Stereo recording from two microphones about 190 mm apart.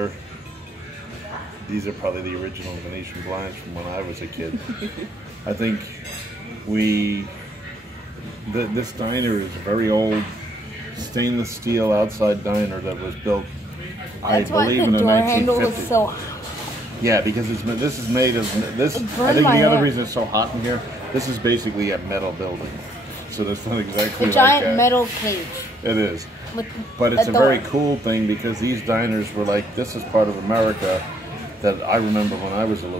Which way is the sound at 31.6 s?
15° right (ahead or behind).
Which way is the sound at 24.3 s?
15° left (ahead or behind).